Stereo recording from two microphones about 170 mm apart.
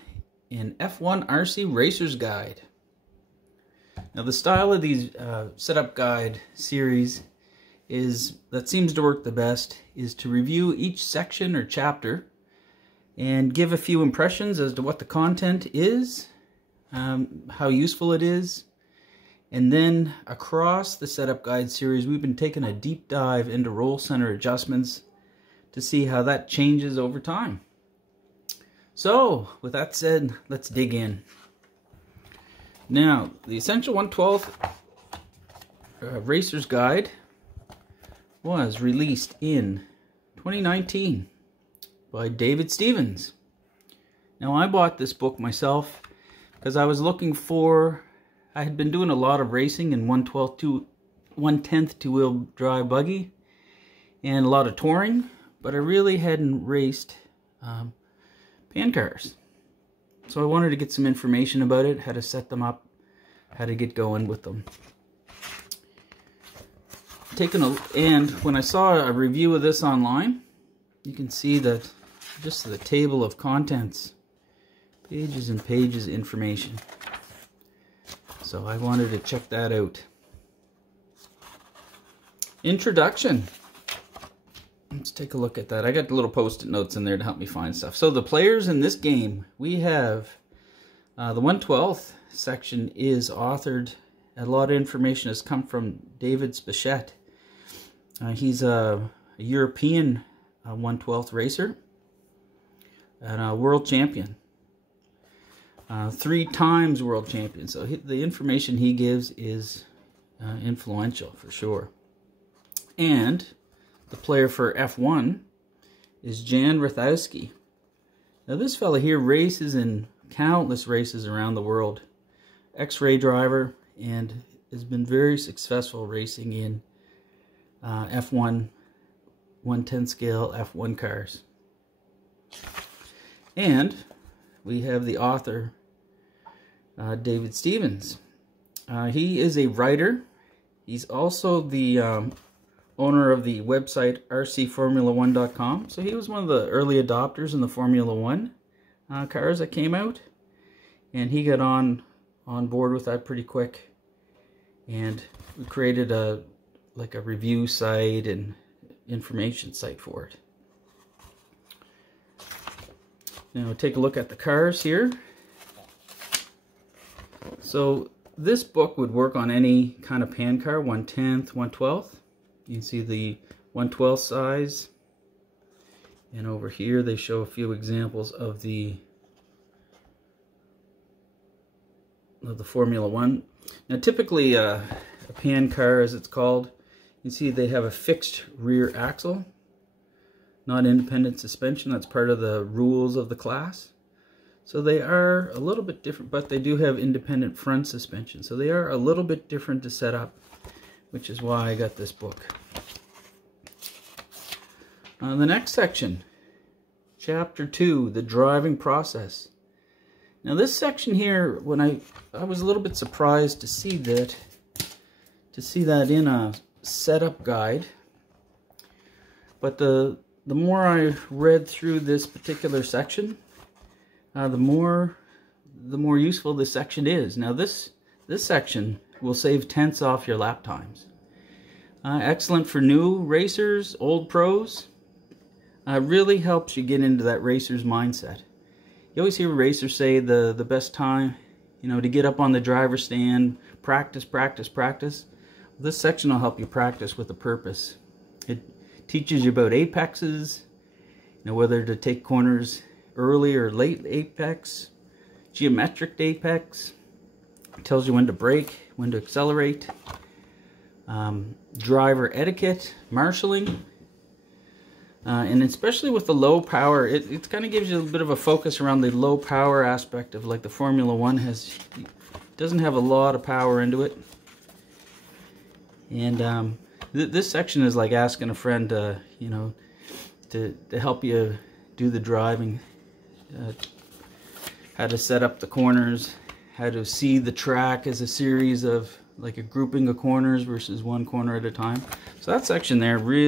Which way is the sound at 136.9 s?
20° right (ahead or behind).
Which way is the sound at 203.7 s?
5° left (ahead or behind).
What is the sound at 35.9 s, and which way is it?
Speech, 15° right (ahead or behind).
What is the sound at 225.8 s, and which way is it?
Speech, 10° right (ahead or behind).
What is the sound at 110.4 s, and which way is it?
Speech, 25° right (ahead or behind).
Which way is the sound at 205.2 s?
20° right (ahead or behind).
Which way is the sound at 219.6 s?
5° right (ahead or behind).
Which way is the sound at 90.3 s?
20° right (ahead or behind).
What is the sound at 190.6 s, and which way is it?
Speech, 15° right (ahead or behind).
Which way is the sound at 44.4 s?
10° right (ahead or behind).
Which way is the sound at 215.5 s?
20° right (ahead or behind).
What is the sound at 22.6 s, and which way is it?
Speech, 15° right (ahead or behind).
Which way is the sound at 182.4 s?
15° right (ahead or behind).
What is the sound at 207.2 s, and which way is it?
Speech, 15° right (ahead or behind).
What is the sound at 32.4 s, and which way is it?
Speech, 25° right (ahead or behind).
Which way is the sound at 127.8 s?
25° right (ahead or behind).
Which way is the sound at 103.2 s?
25° right (ahead or behind).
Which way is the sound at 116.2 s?
25° right (ahead or behind).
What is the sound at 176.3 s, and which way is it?
Speech, 5° right (ahead or behind).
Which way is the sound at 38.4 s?
10° right (ahead or behind).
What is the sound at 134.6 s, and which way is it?
Speech, 20° right (ahead or behind).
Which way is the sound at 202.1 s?
25° right (ahead or behind).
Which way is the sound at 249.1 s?
10° right (ahead or behind).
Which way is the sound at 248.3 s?
15° right (ahead or behind).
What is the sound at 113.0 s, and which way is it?
Speech, 20° right (ahead or behind).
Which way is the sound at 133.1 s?
20° right (ahead or behind).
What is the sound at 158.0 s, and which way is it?
Speech, 5° right (ahead or behind).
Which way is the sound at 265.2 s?
15° right (ahead or behind).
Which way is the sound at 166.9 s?
5° right (ahead or behind).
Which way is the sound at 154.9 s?
15° right (ahead or behind).